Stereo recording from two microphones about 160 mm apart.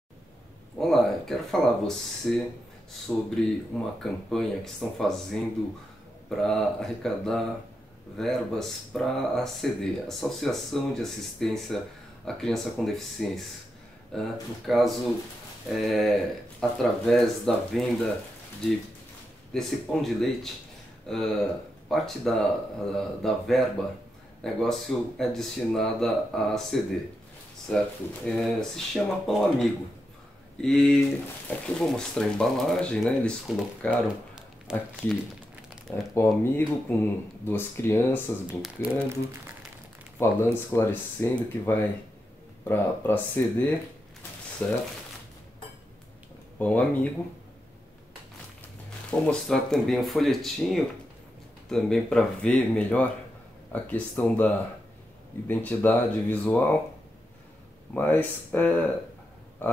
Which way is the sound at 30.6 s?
5° left (ahead or behind).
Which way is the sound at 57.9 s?
10° left (ahead or behind).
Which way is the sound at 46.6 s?
10° left (ahead or behind).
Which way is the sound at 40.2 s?
15° left (ahead or behind).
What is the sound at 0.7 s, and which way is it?
Speech, centre (ahead or behind).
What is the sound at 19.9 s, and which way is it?
Speech, centre (ahead or behind).